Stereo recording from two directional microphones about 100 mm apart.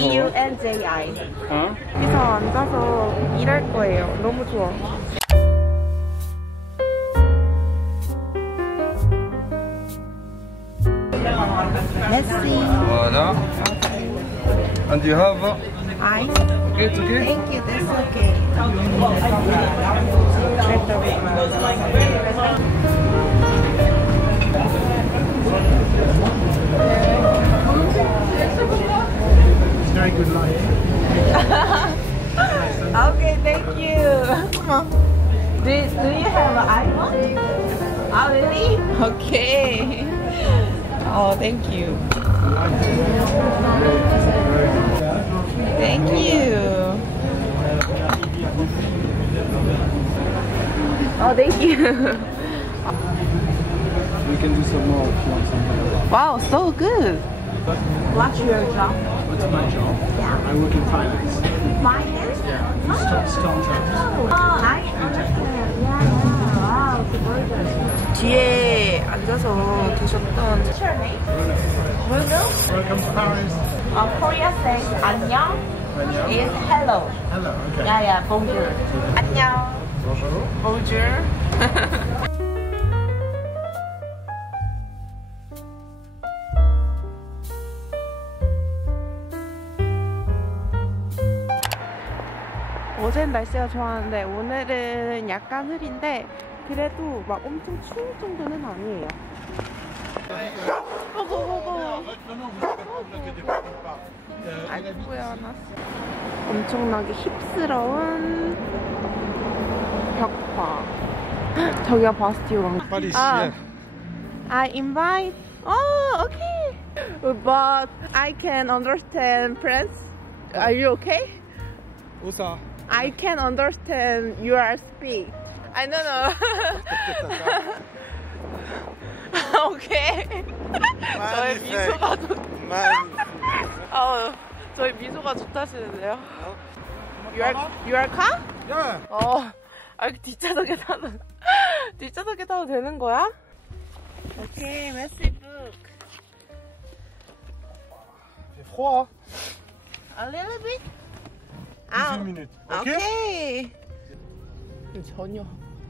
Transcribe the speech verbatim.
E U N J I. 어? 여기서 앉아서 일할 거예요. 너무 좋아. Merci. Voilà. Okay. And you have ice? Okay, it's okay? Thank you, that's okay. Very good life. Okay, thank you. Come on. Do, do you have an iPhone? Oh, really? Okay. Oh, thank you. Thank you. Oh, thank you. We can do some more if you want something. Wow, so good. What's your job? What's my job? Yeah. I work in finance. Finance? Yeah. Oh. Start, startups. Oh, I understand. Yeah, yeah. Wow, super good. 뒤에 앉아서 계셨던. What's your name? Bruno. Welcome to Paris. Uh, Korea says 안녕. 안녕. Is hello. Hello. Okay. Yeah, yeah. Bonjour. 안녕. Bonjour. Bonjour. 어제는 날씨가 좋았는데 오늘은 약간 흐린데 그래도 막 엄청 추울 정도는 아니에요. 고고고고. 아이고야, 나 엄청나게 힙스러운 벽화. 저기가 바스티온. 아, I invite. Oh, okay. But I can understand French. Are you okay? 우사. I can understand your speech. I don't know. Okay. 저의 미소가 좋. 어, 저희 미소가 좋다시는데요. Your your car? Yeah. 어, 아 뒷좌석에 타도 뒷좌석에 타도 되는 거야? Okay, merci book. C'est froid. A little bit. 아, okay. okay. 전혀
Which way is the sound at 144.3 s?
20° right (ahead or behind).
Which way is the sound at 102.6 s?
10° left (ahead or behind).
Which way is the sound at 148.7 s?
20° left (ahead or behind).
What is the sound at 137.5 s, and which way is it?
Speech, 20° right (ahead or behind).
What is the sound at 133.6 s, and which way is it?
Music, 15° left (ahead or behind).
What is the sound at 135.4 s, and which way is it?
Speech, 15° left (ahead or behind).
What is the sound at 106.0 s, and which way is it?
Speech, 20° left (ahead or behind).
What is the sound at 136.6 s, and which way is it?
Music, 20° right (ahead or behind).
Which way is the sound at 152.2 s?
15° right (ahead or behind).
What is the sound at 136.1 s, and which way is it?
Speech, 10° right (ahead or behind).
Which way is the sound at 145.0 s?
15° right (ahead or behind).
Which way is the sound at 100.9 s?
15° left (ahead or behind).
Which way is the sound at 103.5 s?
10° left (ahead or behind).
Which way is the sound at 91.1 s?
Centre (ahead or behind).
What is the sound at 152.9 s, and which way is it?
Speech, 10° left (ahead or behind).